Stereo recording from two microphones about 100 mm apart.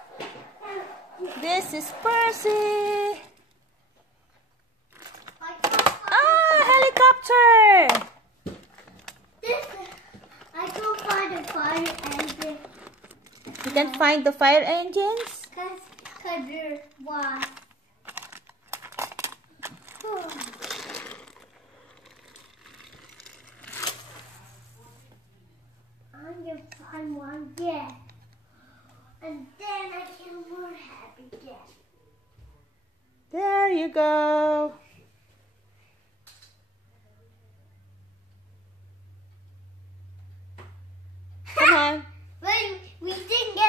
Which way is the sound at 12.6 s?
15° right (ahead or behind).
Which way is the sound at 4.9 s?
35° right (ahead or behind).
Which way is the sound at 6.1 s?
25° right (ahead or behind).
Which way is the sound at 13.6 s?
Centre (ahead or behind).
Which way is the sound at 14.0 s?
10° right (ahead or behind).